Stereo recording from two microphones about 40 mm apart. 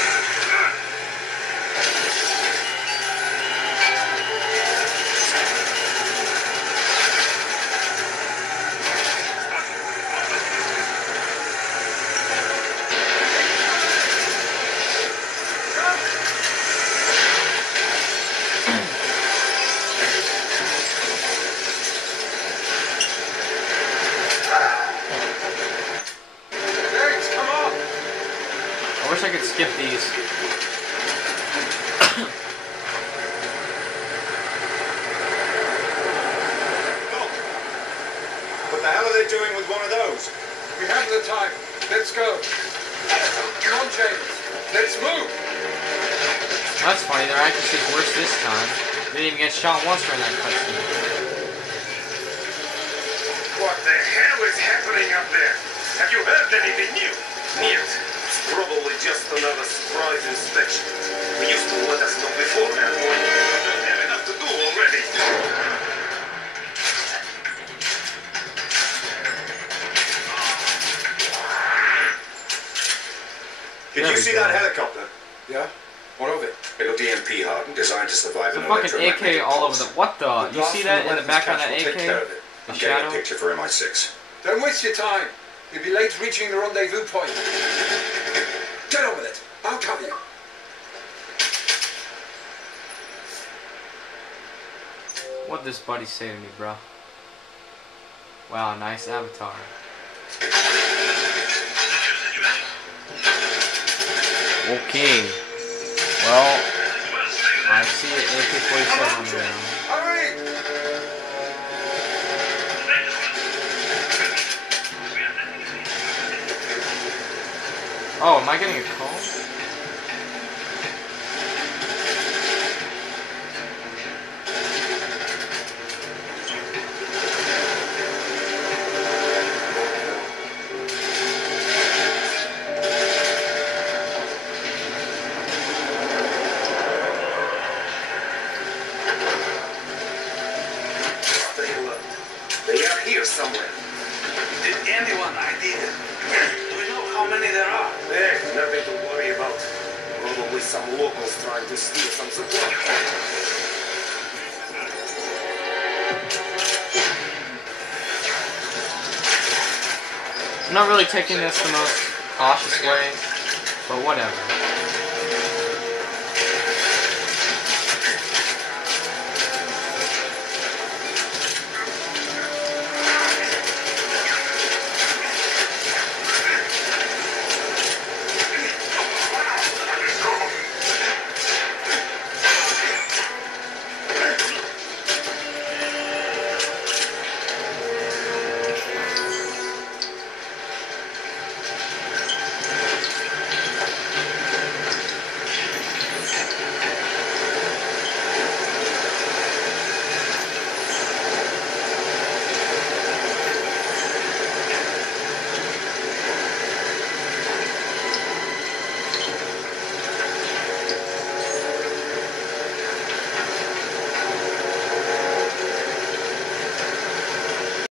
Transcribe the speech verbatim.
I wish I could skip these. Oh. What the hell are they doing with one of those? We have the time. Let's go. Come on, James. Let's move. That's funny. Their accuracy's worse this time. They didn't even get shot once during that cutscene. What the hell is happening up there? Have you heard anything new? Нет. Probably just another surprise inspection. We used to let us know beforehand. We don't have enough to do already. Did you see that helicopter? Yeah? What of it? It'll D M P hardened, designed to survive an electromagnetic fucking A K all over the... What the? You see that in the background of that A K? I'm getting a picture for M I six. Don't waste your time. You'll be late reaching the rendezvous point. Get on with it. I'll cover you. What'd this buddy say to me, bro? Wow, nice avatar. Okay. Well, I see an A K forty-seven on the ground. Hurry! Oh, am I getting a call? Stay alert. They are here somewhere. Did anyone I did? Do we know how many there are? Eh, nothing to worry about. Probably some locals trying to steal some supply. I'm not really taking this the most cautious way, but whatever.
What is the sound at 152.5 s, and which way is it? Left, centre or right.
Music, centre.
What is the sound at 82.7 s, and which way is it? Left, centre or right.
A man's voice, centre.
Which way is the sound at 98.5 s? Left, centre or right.
Centre.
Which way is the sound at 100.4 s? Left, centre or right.
Centre.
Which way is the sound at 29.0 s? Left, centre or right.
Centre.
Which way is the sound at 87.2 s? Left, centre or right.
Centre.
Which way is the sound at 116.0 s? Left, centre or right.
Centre.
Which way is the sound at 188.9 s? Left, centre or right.
Centre.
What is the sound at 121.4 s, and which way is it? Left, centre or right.
Mechanisms, centre.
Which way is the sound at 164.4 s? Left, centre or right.
Centre.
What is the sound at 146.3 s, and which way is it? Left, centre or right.
Music, centre.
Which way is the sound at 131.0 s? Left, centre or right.
Centre.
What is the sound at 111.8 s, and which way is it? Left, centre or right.
Television, centre.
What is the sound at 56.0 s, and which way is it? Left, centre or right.
Speech, centre.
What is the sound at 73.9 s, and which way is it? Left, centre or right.
A man's voice, centre.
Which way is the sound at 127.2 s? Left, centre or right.
Centre.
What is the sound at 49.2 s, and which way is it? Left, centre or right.
Speech, centre.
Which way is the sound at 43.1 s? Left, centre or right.
Centre.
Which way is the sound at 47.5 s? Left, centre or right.
Centre.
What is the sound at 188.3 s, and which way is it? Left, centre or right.
Music, centre.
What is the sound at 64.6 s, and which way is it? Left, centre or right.
Television, centre.